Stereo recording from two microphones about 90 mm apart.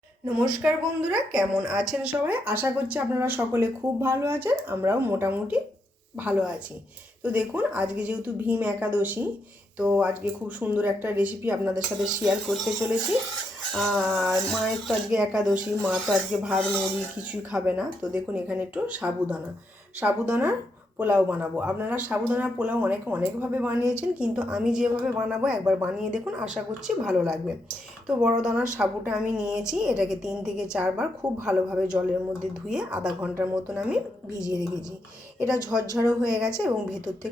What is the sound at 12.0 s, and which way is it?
Speech, 5° right (ahead or behind).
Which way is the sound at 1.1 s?
5° right (ahead or behind).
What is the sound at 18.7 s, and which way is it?
A woman's voice, 15° right (ahead or behind).